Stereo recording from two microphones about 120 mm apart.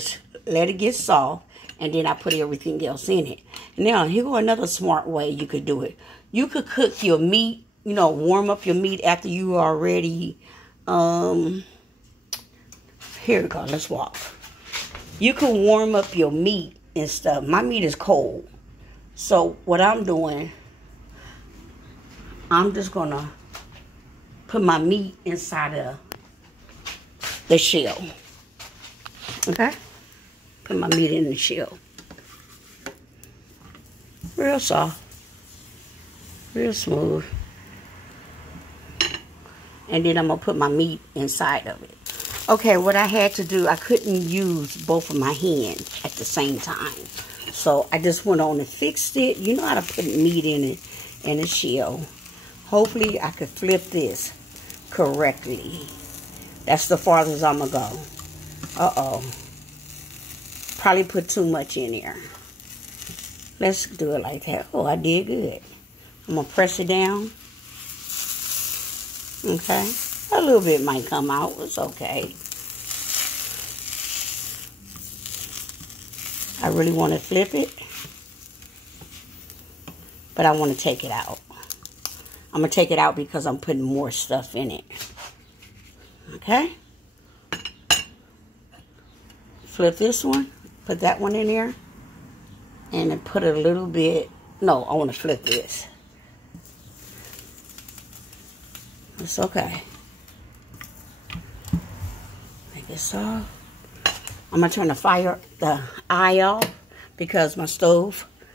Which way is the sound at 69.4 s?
30° left (ahead or behind).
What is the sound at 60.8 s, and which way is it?
Speech, 30° left (ahead or behind).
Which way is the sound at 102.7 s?
30° left (ahead or behind).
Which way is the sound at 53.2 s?
20° left (ahead or behind).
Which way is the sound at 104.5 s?
25° left (ahead or behind).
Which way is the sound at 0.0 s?
20° right (ahead or behind).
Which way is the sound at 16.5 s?
55° right (ahead or behind).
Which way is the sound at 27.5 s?
Centre (ahead or behind).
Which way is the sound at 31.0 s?
25° left (ahead or behind).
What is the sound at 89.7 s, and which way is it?
Speech, 35° left (ahead or behind).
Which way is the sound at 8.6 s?
5° right (ahead or behind).